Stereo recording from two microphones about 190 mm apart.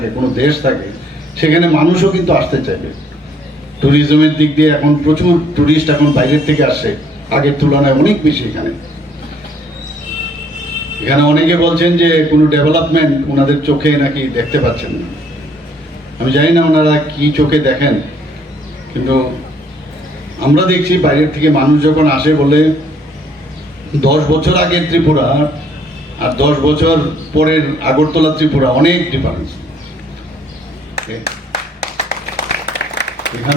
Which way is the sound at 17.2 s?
60° right (ahead or behind).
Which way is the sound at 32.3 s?
65° left (ahead or behind).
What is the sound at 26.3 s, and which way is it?
A man's voice, 60° right (ahead or behind).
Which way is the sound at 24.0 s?
60° right (ahead or behind).